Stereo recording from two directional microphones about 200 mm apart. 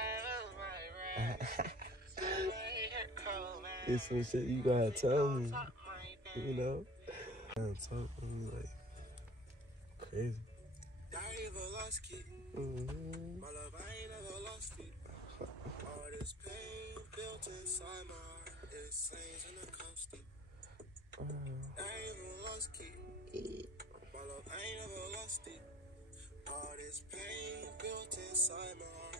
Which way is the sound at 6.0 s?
55° right (ahead or behind).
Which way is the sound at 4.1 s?
30° right (ahead or behind).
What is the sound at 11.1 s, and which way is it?
Music, 60° right (ahead or behind).